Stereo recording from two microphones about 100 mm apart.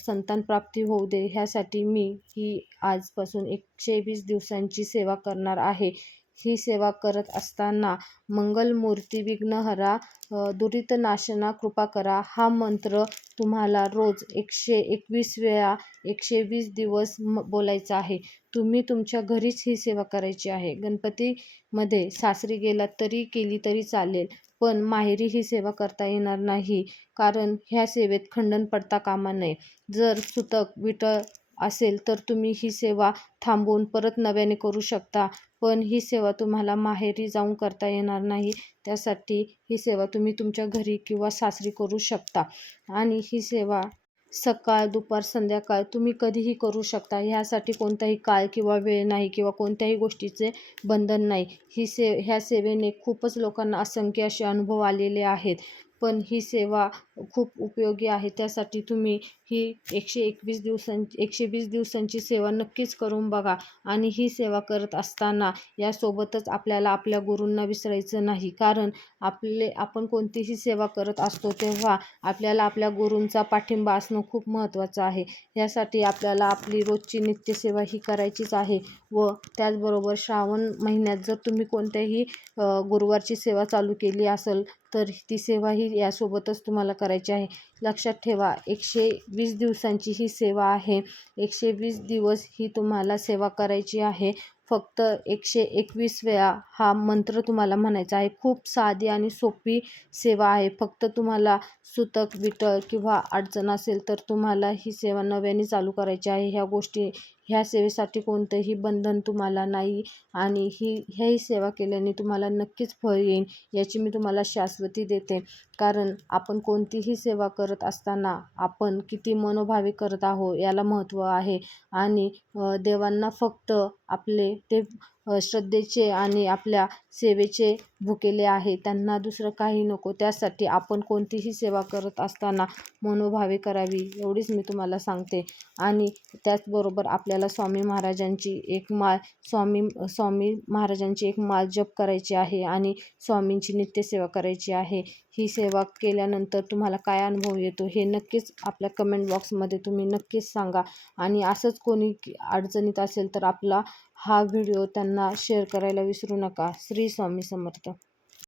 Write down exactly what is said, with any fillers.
संतान प्राप्ती होऊ दे, ह्यासाठी मी ही आजपासून एकशे वीस दिवसांची सेवा करणार आहे. ही सेवा करत असताना मंगलमूर्ती विघ्नहरा दुरितनाशना कृपा करा हा मंत्र तुम्हाला रोज एकशे एकवीस वेळा एकशे वीस दिवस बोलायचा आहे. तुम्ही तुमच्या घरीच ही सेवा करायची आहे. गणपतीमध्ये सासरी गेलात तरी केली तरी चालेल, पण माहेरी ही सेवा करता येणार नाही, कारण ह्या सेवेत खंडन पडता कामा नये. जर सुतक विटळ असेल तर तुम्ही ही सेवा थांबवून परत नव्याने करू शकता, पण ही सेवा तुम्हाला माहेरी जाऊन करता येणार नाही. त्यासाठी ही सेवा तुम्ही तुमच्या घरी किंवा सासरी करू शकता. आणि ही सेवा सकाळ, दुपार, संध्याकाळ तुम्ही कधीही करू शकता. ह्यासाठी कोणताही काळ किंवा वेळ नाही किंवा कोणत्याही गोष्टीचे बंधन नाही. ही से ह्या सेवेने खूपच लोकांना असंख्य असे अनुभव आलेले आहेत, पण ही सेवा खूप उपयोगी आहे. त्यासाठी तुम्ही ही एकशे एकवीस दिवसांची एकशे वीस दिवसांची सेवा नक्कीच करून बघा. आणि ही सेवा करत असताना यासोबतच आपल्याला आपल्या गुरूंना विसरायचं नाही, कारण आपले आपण कोणतीही सेवा करत असतो तेव्हा आपल्याला आपल्या गुरूंचा पाठिंबा असणं खूप महत्त्वाचं आहे. यासाठी आपल्याला आपली रोजची नित्यसेवा ही करायचीच आहे. व त्याचबरोबर श्रावण महिन्यात जर तुम्ही कोणत्याही गुरुवारची सेवा चालू केली असेल तर ती सेवाही यासोबतच तुम्हाला करायची आहे. लक्षात ठेवा, एकशे वीस दिवसांची ही सेवा आहे. एकशे वीस दिवस ही तुम्हाला सेवा करायची आहे. फक्त एकशे एकवीस वेळा हा मंत्र तुम्हाला म्हणायचा आहे. खूप साधी आणि सोपी सेवा आहे. फक्त तुम्हाला सुतक विटळ किंवा अडचण असेल तर तुम्हाला ही सेवा नव्याने चालू करायची आहे. ह्या गोष्टी ह्या सेवेसाठी कोणतंही बंधन तुम्हाला नाही आणि ही ह्याही सेवा केल्याने तुम्हाला नक्कीच फळ येईल, याची मी तुम्हाला शाश्वती देते. कारण आपण कोणतीही सेवा करत असताना आपण किती मनोभावे करत आहोत याला महत्त्व आहे. आणि देवांना फक्त आपले ते श्रद्धेचे आणि आपल्या सेवेचे भुकेले आहे, त्यांना दुसरं काही नको. त्यासाठी आपण कोणतीही सेवा करत असताना मनोभावे करावी, एवढीच मी तुम्हाला सांगते. आणि त्याचबरोबर आपल्याला स्वामी महाराजांची एक माळ स्वामी स्वामी महाराजांची एक माळ जप करायची आहे आणि स्वामींची नित्यसेवा करायची आहे. ही सेवा केल्यानंतर तुम्हाला काय अनुभव येतो हे नक्कीच आपल्या कमेंट बॉक्समध्ये तुम्ही नक्कीच सांगा. आणि असंच कोणी अडचणीत असेल तर आपला हा व्हिडिओ त्यांना शेअर करायला विसरू नका. श्री स्वामी समर्थ.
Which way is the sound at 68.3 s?
45° left (ahead or behind).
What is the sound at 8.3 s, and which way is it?
Speech, 20° left (ahead or behind).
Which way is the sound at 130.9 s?
20° left (ahead or behind).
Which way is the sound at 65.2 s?
55° left (ahead or behind).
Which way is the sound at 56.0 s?
45° left (ahead or behind).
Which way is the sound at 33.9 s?
30° left (ahead or behind).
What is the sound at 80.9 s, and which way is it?
A woman's voice, 30° left (ahead or behind).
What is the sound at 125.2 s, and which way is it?
Speech, 40° left (ahead or behind).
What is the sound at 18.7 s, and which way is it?
A woman's voice, 25° left (ahead or behind).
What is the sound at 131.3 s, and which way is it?
Speech, 35° left (ahead or behind).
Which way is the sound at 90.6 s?
35° left (ahead or behind).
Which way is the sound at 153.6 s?
45° left (ahead or behind).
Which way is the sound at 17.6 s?
45° left (ahead or behind).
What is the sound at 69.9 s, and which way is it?
Speech, 30° left (ahead or behind).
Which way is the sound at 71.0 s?
35° left (ahead or behind).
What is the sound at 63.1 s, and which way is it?
A woman's voice, 60° left (ahead or behind).